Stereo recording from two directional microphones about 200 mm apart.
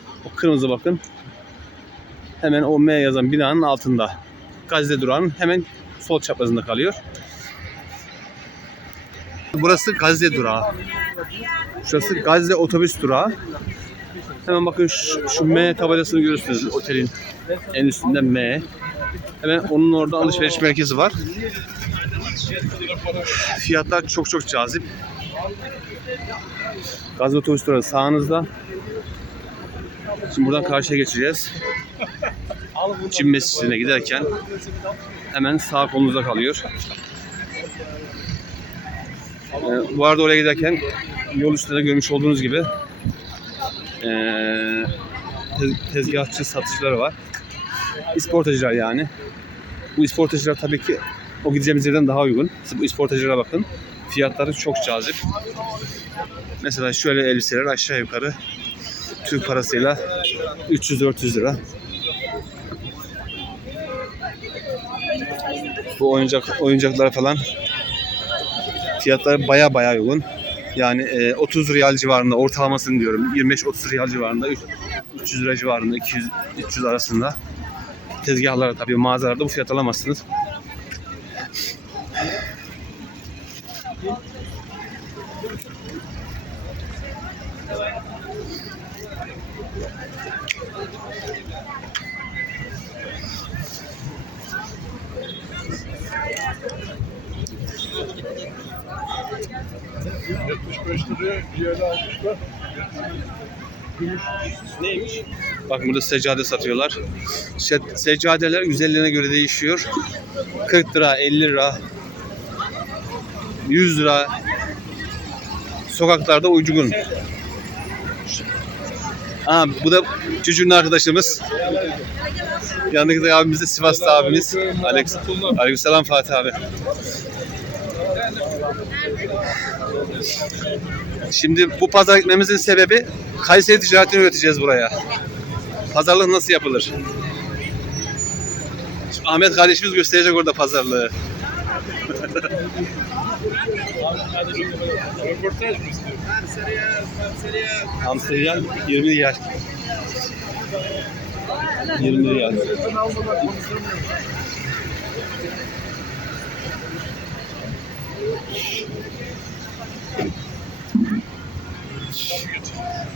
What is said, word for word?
O kırmızı bakın. Hemen o M yazan binanın altında. Gazete durağının hemen sol çaprazında kalıyor. Burası Gazze durağı. Şurası Gazze otobüs durağı. Hemen bakın şu, şu M tabelasını görürsünüz otelin en üstünde M. Hemen onun orada alışveriş merkezi var. Fiyatlar çok çok cazip. Gazze otobüs durağı sağınızda. Şimdi buradan karşıya geçeceğiz. Cim Mescidi'ne giderken hemen sağ kolunuzda kalıyor. Ee, bu arada oraya giderken yol üstünde görmüş olduğunuz gibi ee, tez, tezgahçı satıcıları var. İsportacılar yani. Bu isportacılar tabii ki o gideceğimiz yerden daha uygun. Siz bu isportacılara bakın. Fiyatları çok cazip. Mesela şöyle elbiseler aşağı yukarı Türk parasıyla üç yüz dört yüz lira. Bu oyuncak oyuncaklar falan fiyatları baya baya uygun. Yani e, otuz riyal civarında ortalamasını diyorum. yirmi beş otuz riyal civarında, üç yüz lira civarında, iki yüz üç yüz arasında. Tezgahlarda tabii mağazalarda bu fiyat alamazsınız. yetmiş beş liraya bir yere almışlar. Gümüş. Neymiş? Bakın burada seccade satıyorlar. Seccadeler güzelliğine göre değişiyor. kırk lira, elli lira, yüz lira. Sokaklarda uygun. Aa, bu da çocuğun arkadaşımız. Yanındaki abimiz de Sivaslı abimiz. Alex. Aleykümselam Fatih abi. Şimdi bu pazar gitmemizin sebebi Kayseri ticaretini öğreteceğiz buraya. Pazarlık nasıl yapılır? Şimdi Ahmet kardeşimiz gösterecek orada pazarlığı. Amsterdam yirmi riyal. yirmi riyal.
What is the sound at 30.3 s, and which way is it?
Speech, 10° right (ahead or behind).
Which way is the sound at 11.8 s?
15° right (ahead or behind).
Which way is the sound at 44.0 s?
5° left (ahead or behind).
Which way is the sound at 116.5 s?
15° left (ahead or behind).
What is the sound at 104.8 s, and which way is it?
Speech, 40° left (ahead or behind).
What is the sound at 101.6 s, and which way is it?
Speech, 35° left (ahead or behind).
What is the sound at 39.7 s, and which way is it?
Speech, 5° left (ahead or behind).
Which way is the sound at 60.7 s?
30° left (ahead or behind).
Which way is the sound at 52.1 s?
5° left (ahead or behind).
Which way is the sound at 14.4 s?
10° right (ahead or behind).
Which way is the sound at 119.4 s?
20° left (ahead or behind).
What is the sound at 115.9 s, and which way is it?
Speech, 5° left (ahead or behind).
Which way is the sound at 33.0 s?
Centre (ahead or behind).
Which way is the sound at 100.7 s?
60° left (ahead or behind).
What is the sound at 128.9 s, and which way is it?
Vehicle, 60° left (ahead or behind).